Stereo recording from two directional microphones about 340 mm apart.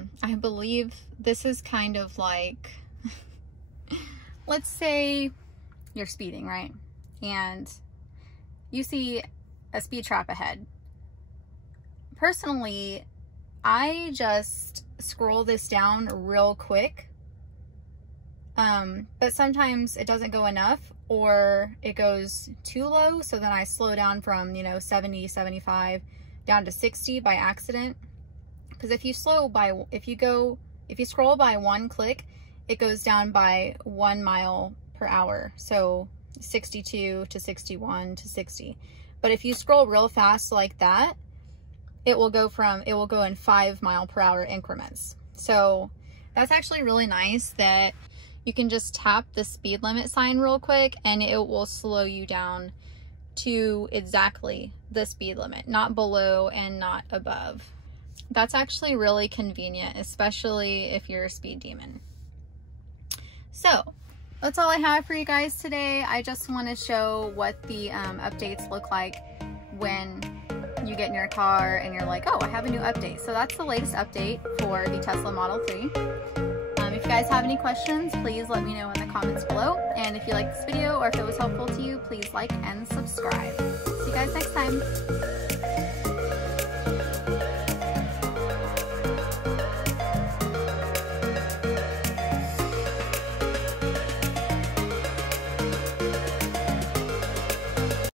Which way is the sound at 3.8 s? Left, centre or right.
Right.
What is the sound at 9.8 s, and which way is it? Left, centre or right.
Speech, centre.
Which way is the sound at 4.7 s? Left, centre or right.
Centre.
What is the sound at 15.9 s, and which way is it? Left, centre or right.
A woman's voice, right.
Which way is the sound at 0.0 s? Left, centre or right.
Centre.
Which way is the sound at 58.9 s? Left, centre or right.
Centre.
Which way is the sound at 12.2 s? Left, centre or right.
Centre.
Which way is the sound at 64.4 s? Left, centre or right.
Centre.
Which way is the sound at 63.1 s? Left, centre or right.
Centre.